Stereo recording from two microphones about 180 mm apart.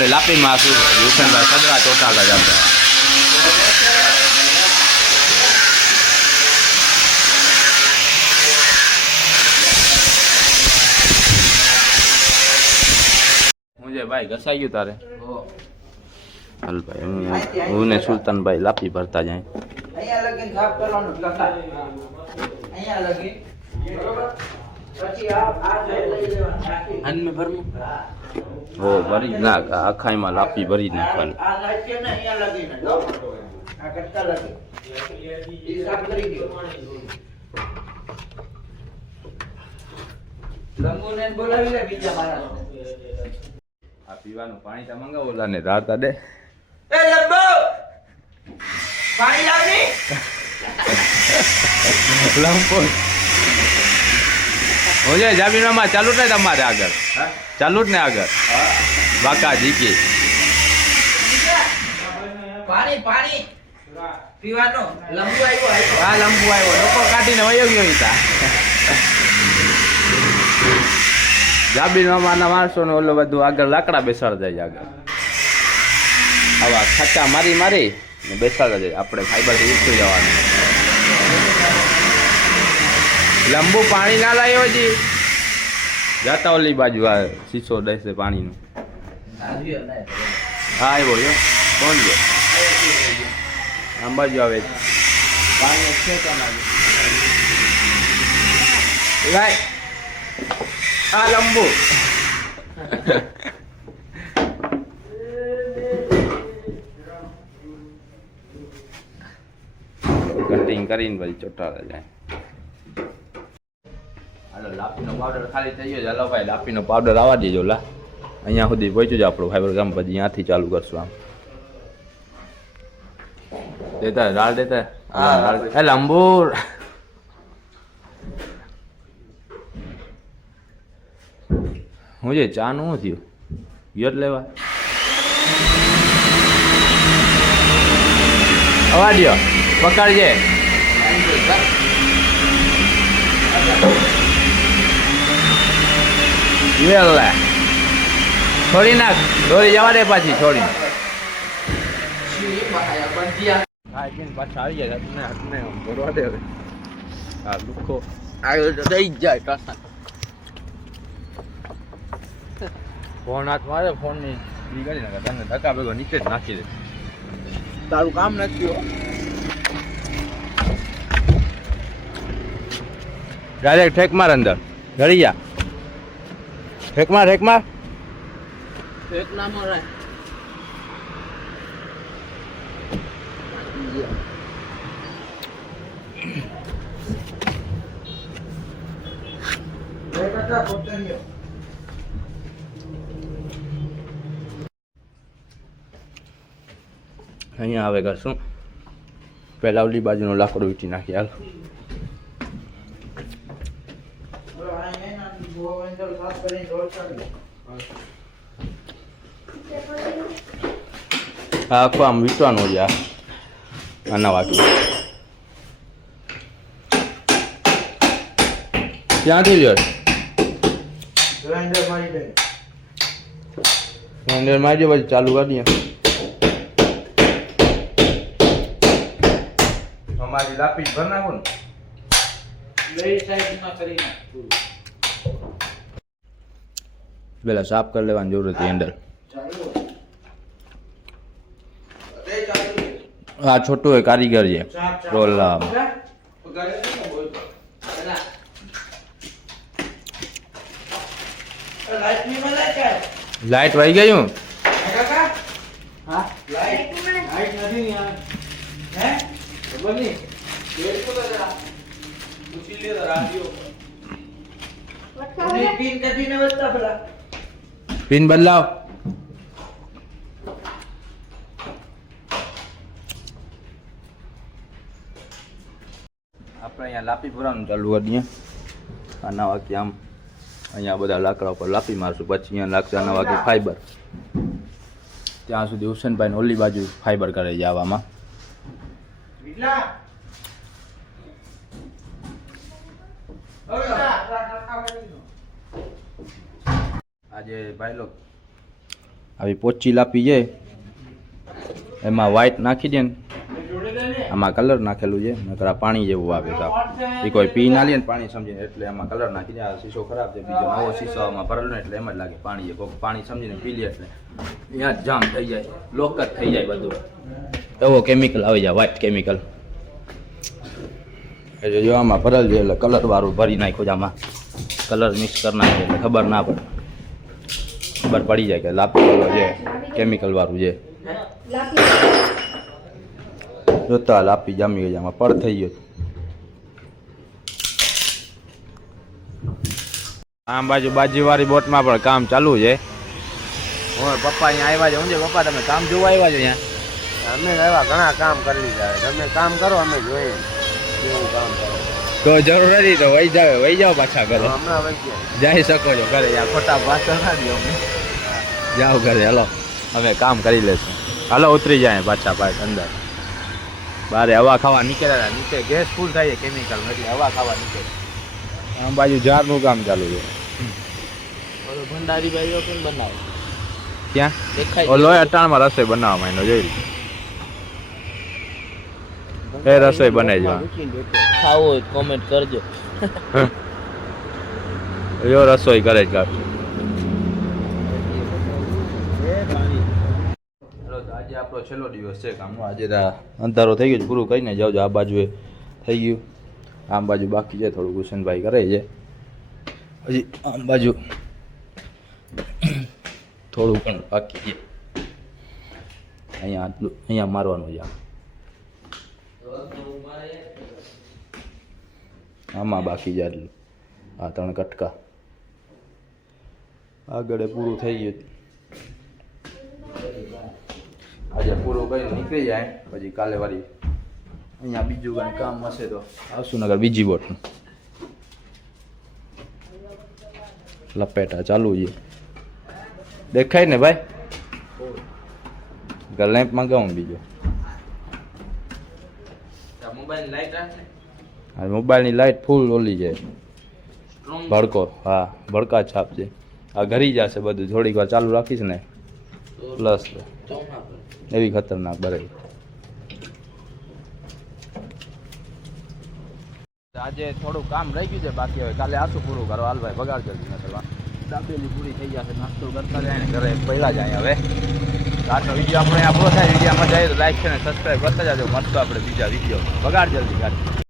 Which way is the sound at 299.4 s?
5° right (ahead or behind).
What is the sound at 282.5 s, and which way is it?
Speech, 5° left (ahead or behind).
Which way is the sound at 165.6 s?
25° left (ahead or behind).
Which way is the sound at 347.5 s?
20° left (ahead or behind).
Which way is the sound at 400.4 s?
40° right (ahead or behind).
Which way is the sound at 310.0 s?
25° left (ahead or behind).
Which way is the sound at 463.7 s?
20° left (ahead or behind).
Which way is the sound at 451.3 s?
20° right (ahead or behind).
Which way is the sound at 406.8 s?
30° right (ahead or behind).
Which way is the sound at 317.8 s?
55° right (ahead or behind).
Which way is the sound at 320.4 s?
50° right (ahead or behind).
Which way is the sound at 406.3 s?
20° right (ahead or behind).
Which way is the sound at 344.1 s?
Centre (ahead or behind).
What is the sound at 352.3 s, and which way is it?
Speech, 50° left (ahead or behind).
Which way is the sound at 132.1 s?
5° left (ahead or behind).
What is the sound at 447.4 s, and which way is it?
Speech, 5° right (ahead or behind).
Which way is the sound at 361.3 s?
10° right (ahead or behind).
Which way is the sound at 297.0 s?
5° left (ahead or behind).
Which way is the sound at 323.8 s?
10° right (ahead or behind).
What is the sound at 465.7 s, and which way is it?
Speech, 15° left (ahead or behind).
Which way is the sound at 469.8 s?
15° right (ahead or behind).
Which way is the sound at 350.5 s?
25° right (ahead or behind).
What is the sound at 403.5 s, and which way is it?
Speech, 40° right (ahead or behind).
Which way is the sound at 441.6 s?
10° right (ahead or behind).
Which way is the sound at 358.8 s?
60° left (ahead or behind).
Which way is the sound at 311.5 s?
10° left (ahead or behind).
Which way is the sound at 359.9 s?
35° left (ahead or behind).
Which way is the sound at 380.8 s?
40° left (ahead or behind).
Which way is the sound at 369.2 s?
25° right (ahead or behind).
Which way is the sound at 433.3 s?
10° right (ahead or behind).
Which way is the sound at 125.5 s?
10° left (ahead or behind).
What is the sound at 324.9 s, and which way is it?
Speech, centre (ahead or behind).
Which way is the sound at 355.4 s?
55° left (ahead or behind).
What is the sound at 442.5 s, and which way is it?
Speech, 30° right (ahead or behind).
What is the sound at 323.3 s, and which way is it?
Speech, centre (ahead or behind).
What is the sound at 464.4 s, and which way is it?
Vehicle, 70° left (ahead or behind).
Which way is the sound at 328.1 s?
5° right (ahead or behind).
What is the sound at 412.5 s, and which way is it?
Speech, 15° right (ahead or behind).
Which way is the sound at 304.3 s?
15° left (ahead or behind).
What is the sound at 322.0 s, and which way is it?
A man's voice, 20° right (ahead or behind).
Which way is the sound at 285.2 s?
20° left (ahead or behind).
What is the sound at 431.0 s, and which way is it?
Speech, 45° right (ahead or behind).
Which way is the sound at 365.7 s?
10° left (ahead or behind).